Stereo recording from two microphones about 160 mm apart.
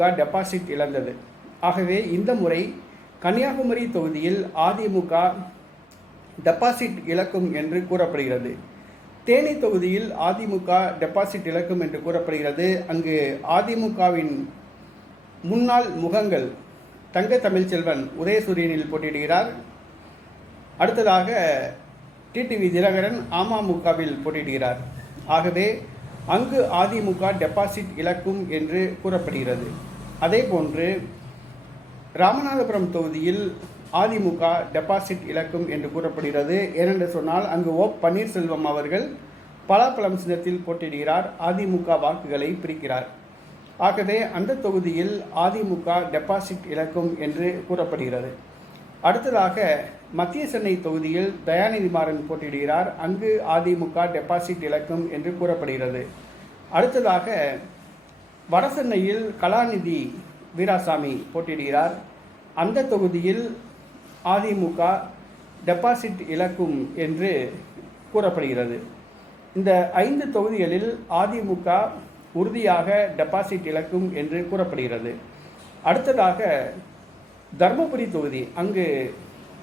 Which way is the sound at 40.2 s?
15° right (ahead or behind).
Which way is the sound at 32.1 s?
15° right (ahead or behind).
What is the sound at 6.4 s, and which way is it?
A man's voice, 15° right (ahead or behind).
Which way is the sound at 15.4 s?
15° right (ahead or behind).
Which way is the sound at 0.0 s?
15° right (ahead or behind).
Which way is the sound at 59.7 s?
15° right (ahead or behind).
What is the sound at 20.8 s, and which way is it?
A man's voice, 15° right (ahead or behind).